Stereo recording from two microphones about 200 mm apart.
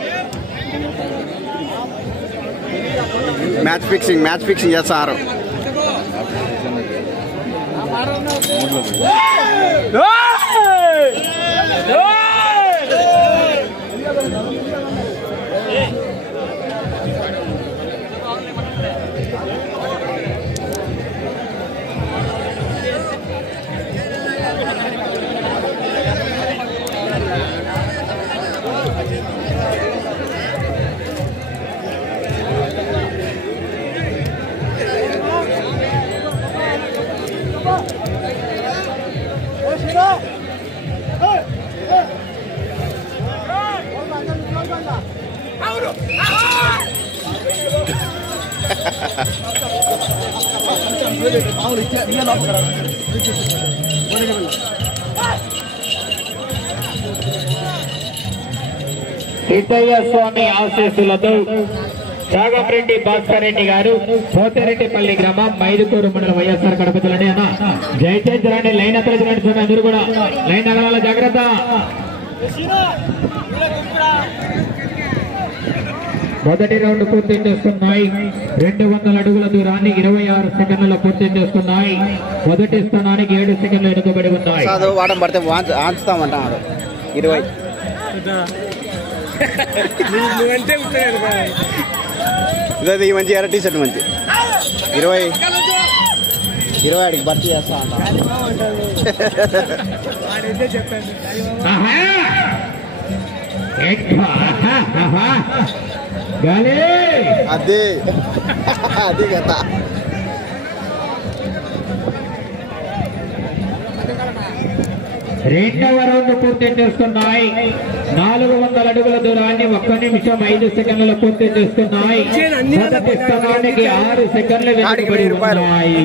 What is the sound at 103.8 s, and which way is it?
Speech, 60° left (ahead or behind).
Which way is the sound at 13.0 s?
60° left (ahead or behind).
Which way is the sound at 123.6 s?
60° left (ahead or behind).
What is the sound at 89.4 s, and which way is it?
Speech, 50° left (ahead or behind).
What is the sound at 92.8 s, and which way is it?
Speech, 5° right (ahead or behind).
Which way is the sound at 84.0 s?
55° right (ahead or behind).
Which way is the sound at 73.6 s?
30° left (ahead or behind).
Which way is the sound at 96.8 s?
25° left (ahead or behind).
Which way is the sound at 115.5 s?
60° left (ahead or behind).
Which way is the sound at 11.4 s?
60° left (ahead or behind).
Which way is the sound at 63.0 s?
40° right (ahead or behind).